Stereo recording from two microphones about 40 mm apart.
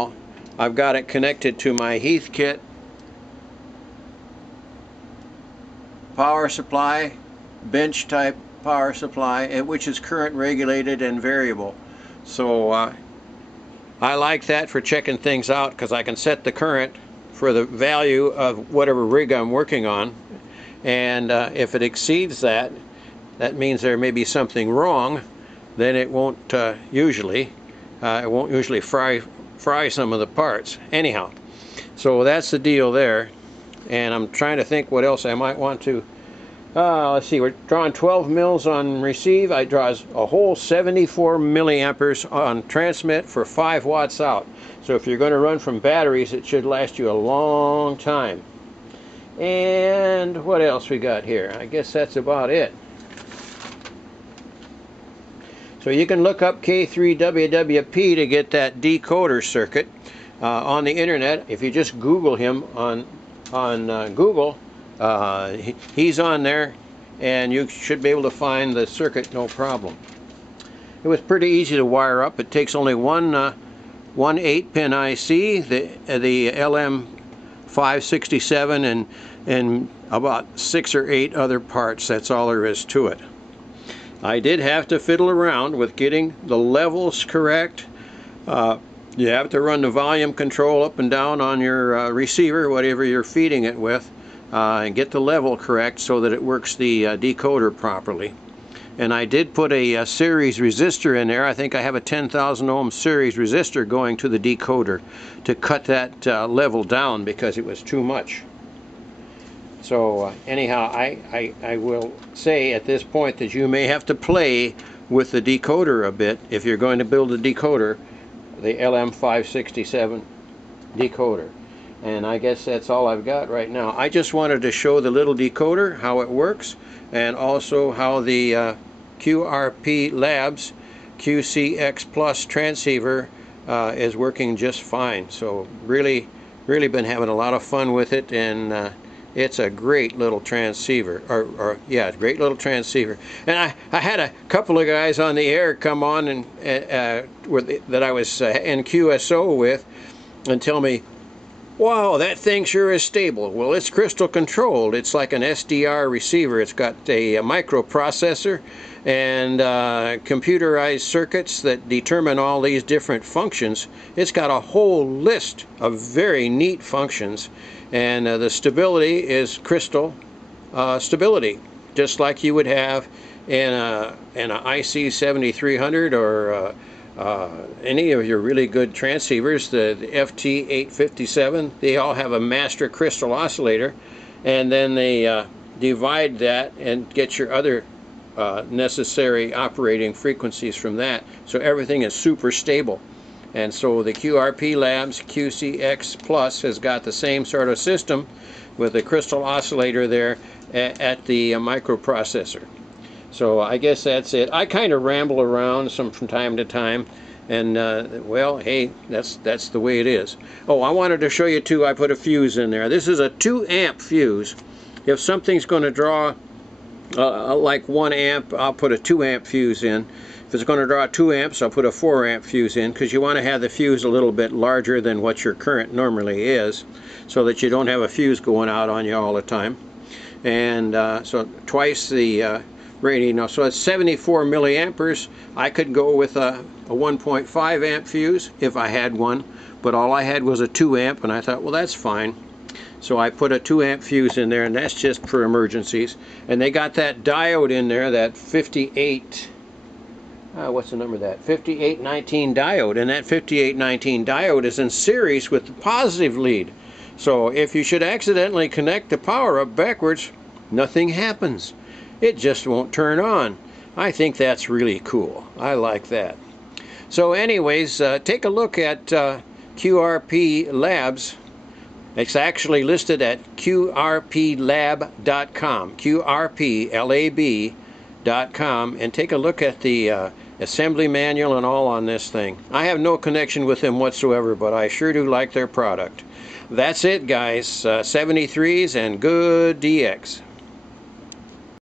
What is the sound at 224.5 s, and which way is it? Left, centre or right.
Speech, centre.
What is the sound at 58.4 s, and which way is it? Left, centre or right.
A man's voice, centre.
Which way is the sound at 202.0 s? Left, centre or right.
Centre.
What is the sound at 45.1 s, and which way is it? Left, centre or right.
A man's voice, centre.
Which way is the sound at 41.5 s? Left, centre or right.
Centre.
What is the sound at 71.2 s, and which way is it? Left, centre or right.
Speech, centre.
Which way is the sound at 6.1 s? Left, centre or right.
Centre.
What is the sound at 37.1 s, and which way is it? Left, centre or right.
Speech, centre.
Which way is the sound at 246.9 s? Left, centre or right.
Centre.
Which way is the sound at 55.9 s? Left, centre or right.
Left.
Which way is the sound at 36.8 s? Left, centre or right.
Centre.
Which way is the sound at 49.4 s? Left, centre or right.
Centre.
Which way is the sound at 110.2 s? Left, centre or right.
Centre.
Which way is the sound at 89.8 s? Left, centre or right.
Centre.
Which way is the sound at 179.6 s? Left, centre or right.
Centre.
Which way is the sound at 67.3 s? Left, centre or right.
Centre.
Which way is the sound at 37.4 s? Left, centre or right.
Centre.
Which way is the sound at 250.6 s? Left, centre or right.
Centre.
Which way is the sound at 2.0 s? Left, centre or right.
Centre.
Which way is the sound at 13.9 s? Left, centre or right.
Centre.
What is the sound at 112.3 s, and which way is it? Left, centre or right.
Speech, centre.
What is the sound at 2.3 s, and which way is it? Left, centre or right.
Speech, centre.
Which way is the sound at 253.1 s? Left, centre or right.
Centre.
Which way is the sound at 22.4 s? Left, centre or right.
Centre.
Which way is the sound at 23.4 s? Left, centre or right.
Centre.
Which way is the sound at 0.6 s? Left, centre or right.
Centre.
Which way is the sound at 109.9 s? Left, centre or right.
Centre.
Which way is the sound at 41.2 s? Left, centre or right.
Left.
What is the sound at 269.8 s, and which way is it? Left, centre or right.
Speech, centre.